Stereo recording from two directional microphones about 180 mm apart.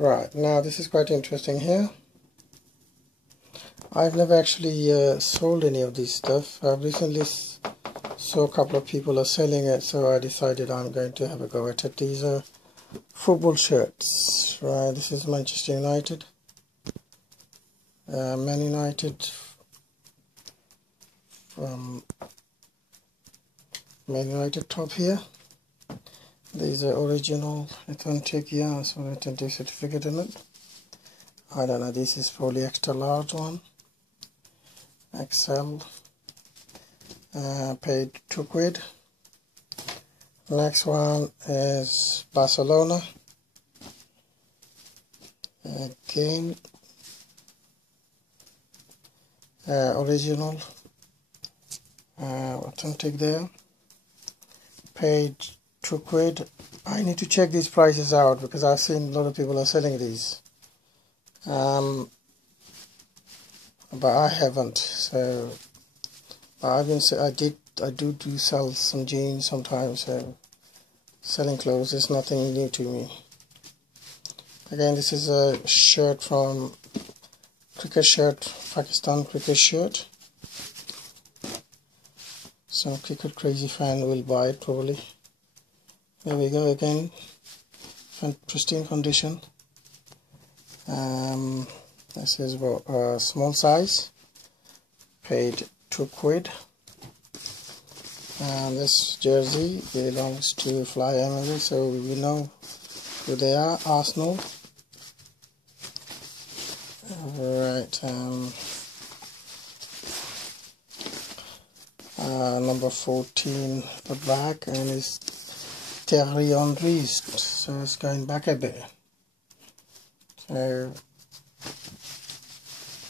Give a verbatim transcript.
Right, now this is quite interesting here. I've never actually uh, sold any of this stuff. I've recently saw a couple of people are selling it, so I decided I'm going to have a go at it. These are football shirts. Right, this is Manchester United, uh, Man United, from Man United top here. These are original, authentic, yeah, so authentic certificate in it. I don't know, this is probably extra large one, X L, uh, paid two quid. Next one is Barcelona, again, uh, original, uh, authentic there, paid two quid. I need to check these prices out because I've seen a lot of people are selling these, um, but I haven't. So I've been I did I do do sell some jeans sometimes. So selling clothes is nothing new to me. Again, this is a shirt from cricket shirt, Pakistan cricket shirt. Some cricket crazy fan will buy it probably. There we go again, pristine condition. Um, this is a uh, small size, paid two quid. And this jersey belongs to Fly Emirates, so we know who they are, Arsenal. Alright, um, uh, number fourteen, the back, and it's Thierry Henry's, so it's going back a bit. So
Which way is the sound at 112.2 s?
25° left (ahead or behind).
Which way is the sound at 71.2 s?
20° left (ahead or behind).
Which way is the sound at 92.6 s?
20° left (ahead or behind).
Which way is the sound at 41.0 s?
10° left (ahead or behind).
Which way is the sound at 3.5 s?
10° left (ahead or behind).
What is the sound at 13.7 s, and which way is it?
Speech, 10° left (ahead or behind).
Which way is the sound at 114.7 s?
10° left (ahead or behind).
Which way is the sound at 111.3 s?
30° left (ahead or behind).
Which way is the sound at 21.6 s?
10° left (ahead or behind).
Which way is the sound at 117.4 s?
15° left (ahead or behind).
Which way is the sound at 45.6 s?
20° left (ahead or behind).